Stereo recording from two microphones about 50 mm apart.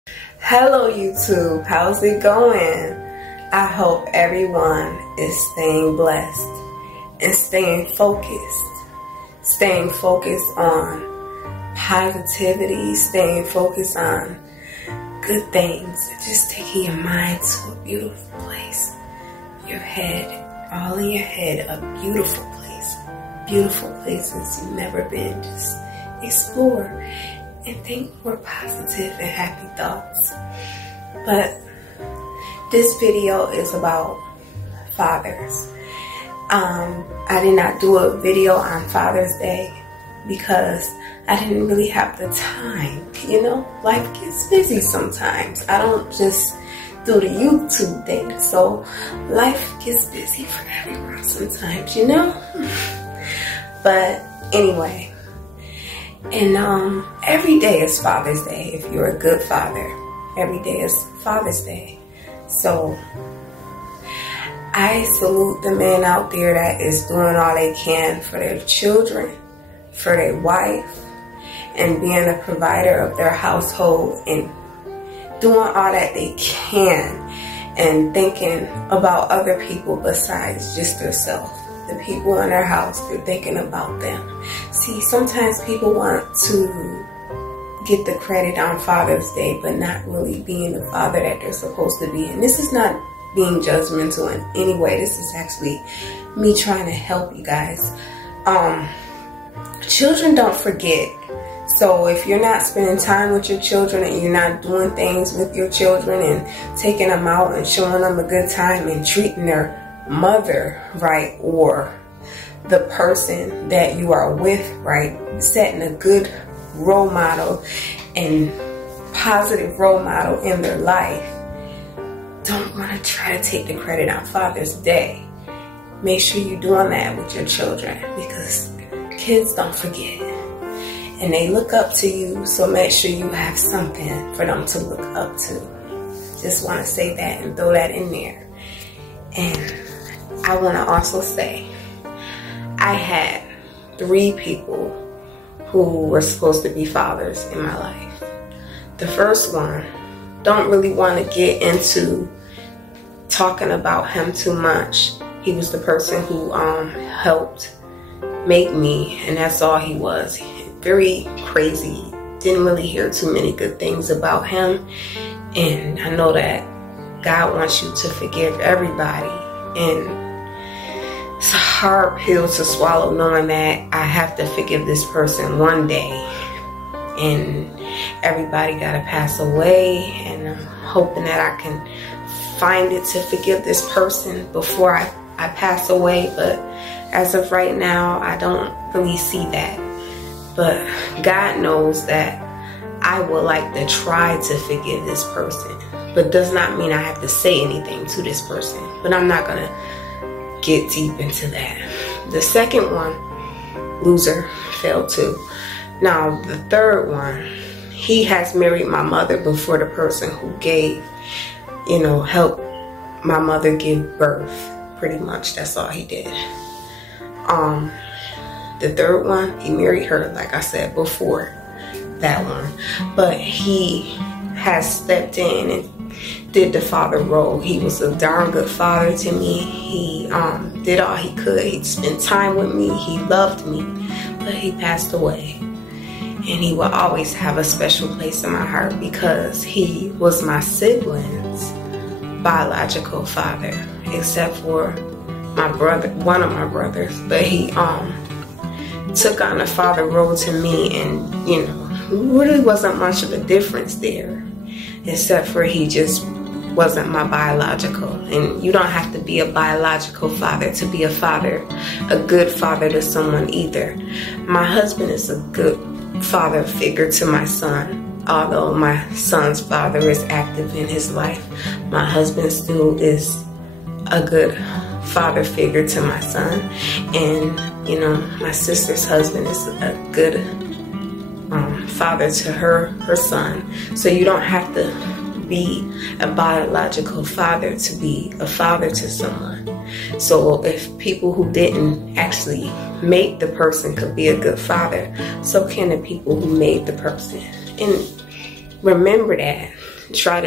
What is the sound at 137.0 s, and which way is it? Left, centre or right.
Speech, right.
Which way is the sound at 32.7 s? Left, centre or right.
Right.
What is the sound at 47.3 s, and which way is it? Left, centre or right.
Speech, right.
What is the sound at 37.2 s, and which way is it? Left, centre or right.
Speech, right.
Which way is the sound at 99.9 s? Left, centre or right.
Right.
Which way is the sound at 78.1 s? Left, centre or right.
Right.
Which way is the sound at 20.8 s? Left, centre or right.
Right.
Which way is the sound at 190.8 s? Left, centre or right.
Right.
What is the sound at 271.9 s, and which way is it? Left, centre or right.
A woman's voice, centre.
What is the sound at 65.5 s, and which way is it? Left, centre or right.
Speech, right.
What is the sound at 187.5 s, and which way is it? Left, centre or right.
A woman's voice, left.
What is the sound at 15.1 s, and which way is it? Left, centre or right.
Speech, right.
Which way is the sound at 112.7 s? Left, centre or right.
Right.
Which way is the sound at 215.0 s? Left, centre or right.
Centre.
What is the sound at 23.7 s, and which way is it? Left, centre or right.
Speech, right.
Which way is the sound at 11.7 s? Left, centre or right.
Right.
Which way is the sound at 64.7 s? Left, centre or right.
Right.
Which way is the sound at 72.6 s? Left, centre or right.
Right.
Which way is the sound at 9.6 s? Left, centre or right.
Right.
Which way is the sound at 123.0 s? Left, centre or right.
Right.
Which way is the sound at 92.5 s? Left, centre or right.
Right.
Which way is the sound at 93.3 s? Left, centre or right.
Right.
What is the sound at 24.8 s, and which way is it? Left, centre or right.
Speech, right.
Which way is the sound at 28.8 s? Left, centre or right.
Right.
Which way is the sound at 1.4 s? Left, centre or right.
Right.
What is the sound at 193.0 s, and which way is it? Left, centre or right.
Speech, centre.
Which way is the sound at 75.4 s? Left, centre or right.
Right.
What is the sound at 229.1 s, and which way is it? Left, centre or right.
Speech, centre.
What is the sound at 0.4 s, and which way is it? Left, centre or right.
A woman's voice, right.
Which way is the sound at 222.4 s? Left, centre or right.
Centre.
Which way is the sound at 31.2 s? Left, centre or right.
Right.